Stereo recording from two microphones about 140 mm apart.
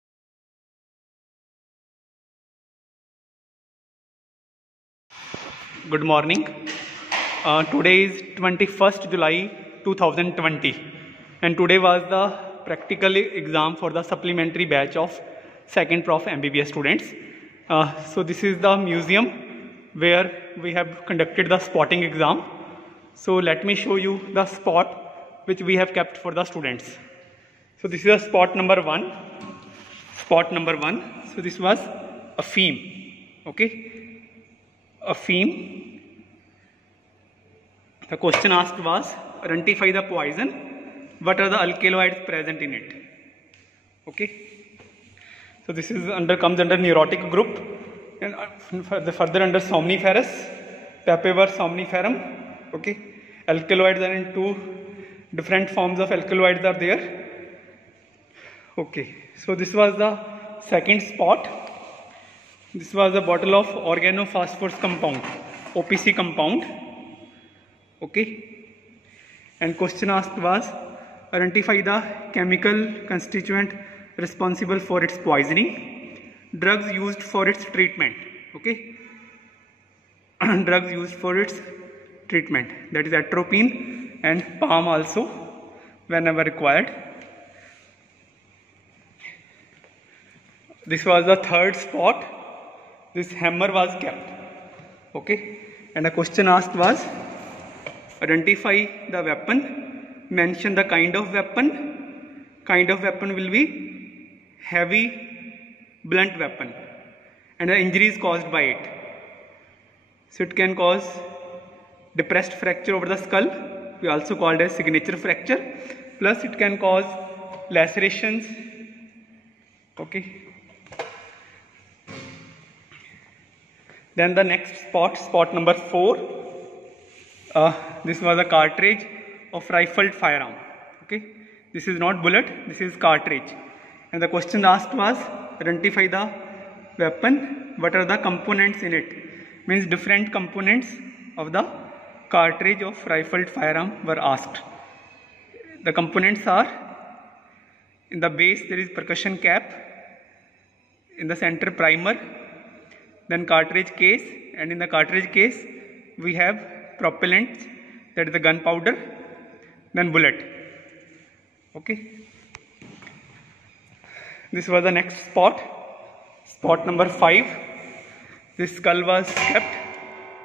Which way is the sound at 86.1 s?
5° left (ahead or behind).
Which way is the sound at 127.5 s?
5° left (ahead or behind).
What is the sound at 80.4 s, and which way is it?
Speech, 15° left (ahead or behind).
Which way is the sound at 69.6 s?
20° left (ahead or behind).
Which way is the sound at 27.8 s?
10° left (ahead or behind).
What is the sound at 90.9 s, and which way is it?
A man's voice, 10° left (ahead or behind).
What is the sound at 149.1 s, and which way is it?
A man's voice, 5° left (ahead or behind).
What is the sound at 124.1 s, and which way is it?
A man's voice, 15° left (ahead or behind).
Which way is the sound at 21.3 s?
5° left (ahead or behind).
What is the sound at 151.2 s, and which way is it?
A man's voice, 5° left (ahead or behind).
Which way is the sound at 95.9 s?
25° left (ahead or behind).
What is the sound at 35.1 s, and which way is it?
Speech, 5° left (ahead or behind).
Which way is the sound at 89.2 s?
10° left (ahead or behind).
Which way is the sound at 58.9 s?
15° left (ahead or behind).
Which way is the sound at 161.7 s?
10° left (ahead or behind).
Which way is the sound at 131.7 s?
10° left (ahead or behind).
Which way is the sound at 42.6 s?
5° left (ahead or behind).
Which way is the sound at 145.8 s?
10° left (ahead or behind).